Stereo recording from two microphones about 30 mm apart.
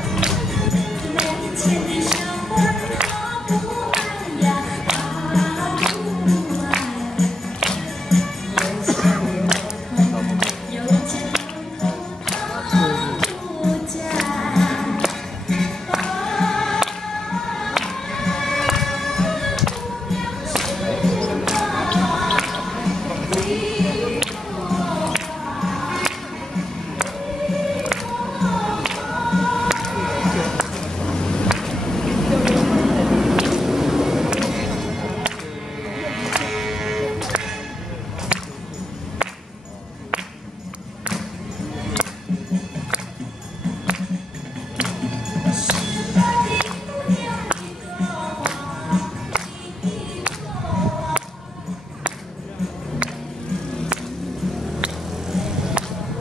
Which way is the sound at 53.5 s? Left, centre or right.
Left.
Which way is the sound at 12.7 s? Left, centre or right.
Centre.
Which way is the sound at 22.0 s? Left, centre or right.
Centre.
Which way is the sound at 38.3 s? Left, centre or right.
Right.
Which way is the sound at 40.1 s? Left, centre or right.
Right.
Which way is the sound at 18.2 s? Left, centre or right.
Centre.